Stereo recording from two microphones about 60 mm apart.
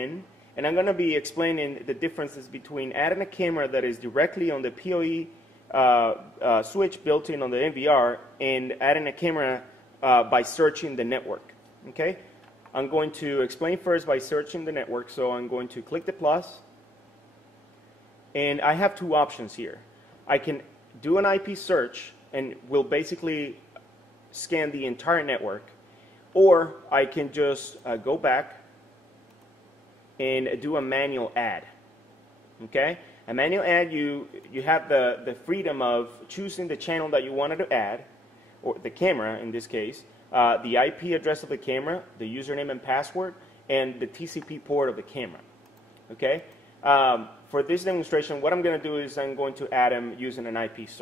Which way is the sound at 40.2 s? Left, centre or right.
Left.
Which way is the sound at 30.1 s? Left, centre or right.
Left.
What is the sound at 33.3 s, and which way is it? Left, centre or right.
Speech, left.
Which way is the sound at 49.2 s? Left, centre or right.
Left.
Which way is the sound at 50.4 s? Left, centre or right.
Left.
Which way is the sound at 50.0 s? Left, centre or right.
Left.